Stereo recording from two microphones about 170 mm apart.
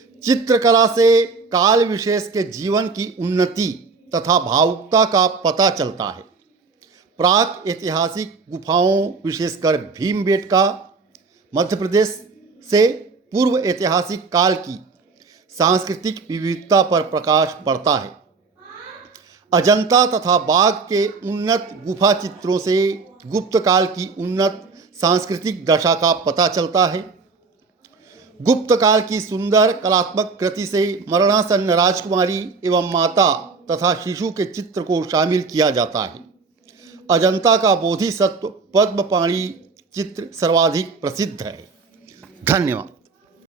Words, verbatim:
चित्रकला से काल विशेष के जीवन की उन्नति तथा भावुकता का पता चलता है। प्राक ऐतिहासिक गुफाओं, विशेषकर भीमबेटका मध्य प्रदेश से पूर्व ऐतिहासिक काल की सांस्कृतिक विविधता पर प्रकाश पड़ता है। अजंता तथा बाघ के उन्नत गुफा चित्रों से गुप्त काल की उन्नत सांस्कृतिक दशा का पता चलता है। गुप्त काल की सुंदर कलात्मक कृति से मरणासन्न राजकुमारी एवं माता तथा शिशु के चित्र को शामिल किया जाता है। अजंता का बोधिसत्व पद्मपाणि चित्र सर्वाधिक प्रसिद्ध है। धन्यवाद।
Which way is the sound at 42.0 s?
15° right (ahead or behind).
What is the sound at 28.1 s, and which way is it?
A man's voice, 15° right (ahead or behind).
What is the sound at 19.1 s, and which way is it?
A man's voice, 20° right (ahead or behind).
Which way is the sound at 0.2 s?
20° right (ahead or behind).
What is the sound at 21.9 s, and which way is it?
A man's voice, 20° right (ahead or behind).